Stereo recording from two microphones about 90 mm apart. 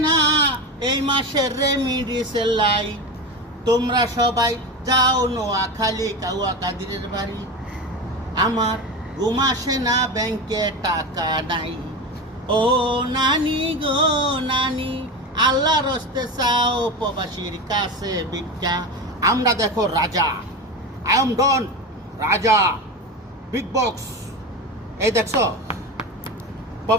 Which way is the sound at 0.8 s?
55° right (ahead or behind).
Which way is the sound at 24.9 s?
30° right (ahead or behind).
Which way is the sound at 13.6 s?
65° right (ahead or behind).